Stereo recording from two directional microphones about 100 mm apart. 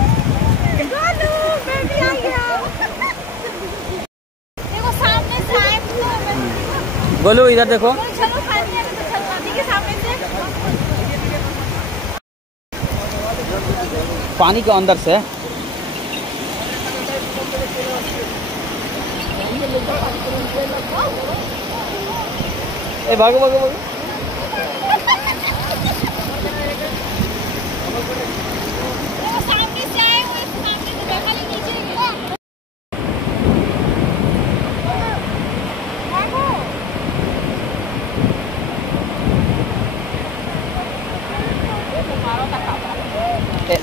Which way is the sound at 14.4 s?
55° right (ahead or behind).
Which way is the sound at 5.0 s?
40° right (ahead or behind).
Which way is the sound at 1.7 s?
15° left (ahead or behind).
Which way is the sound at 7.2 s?
30° right (ahead or behind).